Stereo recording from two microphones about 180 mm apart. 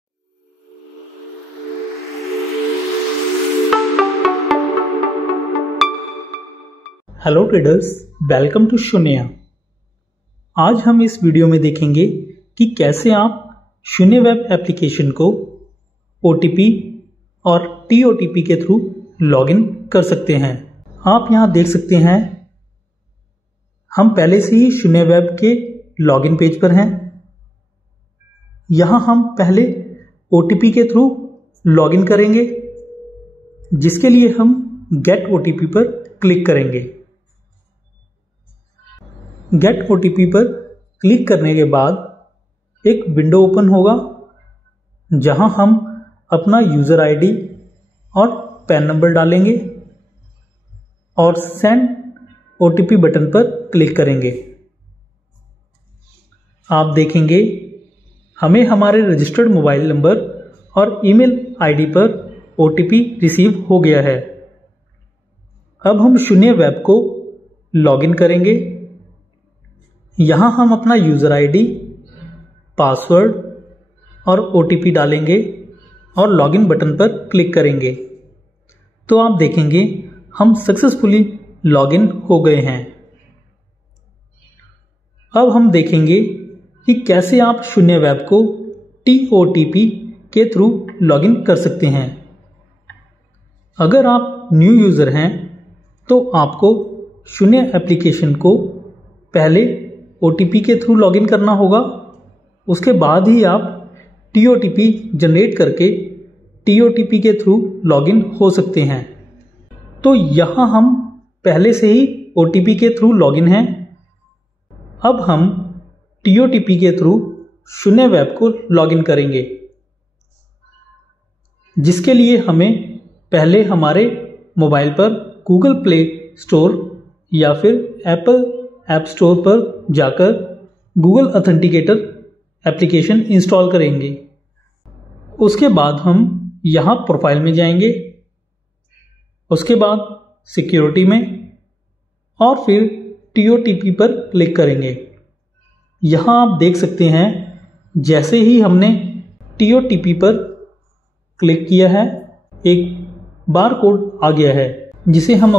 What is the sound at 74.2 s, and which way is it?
A man's voice, 15° left (ahead or behind).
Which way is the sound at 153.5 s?
20° left (ahead or behind).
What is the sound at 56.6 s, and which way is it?
A man's voice, 15° left (ahead or behind).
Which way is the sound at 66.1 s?
10° left (ahead or behind).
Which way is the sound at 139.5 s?
15° left (ahead or behind).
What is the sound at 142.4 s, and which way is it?
A man's voice, 20° left (ahead or behind).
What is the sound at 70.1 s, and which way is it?
A man's voice, 10° left (ahead or behind).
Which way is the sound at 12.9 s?
25° left (ahead or behind).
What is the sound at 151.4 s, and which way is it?
Speech, 20° left (ahead or behind).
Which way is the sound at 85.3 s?
15° left (ahead or behind).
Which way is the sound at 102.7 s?
15° left (ahead or behind).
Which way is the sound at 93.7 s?
15° left (ahead or behind).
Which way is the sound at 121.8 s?
20° left (ahead or behind).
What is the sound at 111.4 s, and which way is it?
Speech, 15° left (ahead or behind).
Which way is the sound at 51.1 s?
10° left (ahead or behind).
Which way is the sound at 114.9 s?
20° left (ahead or behind).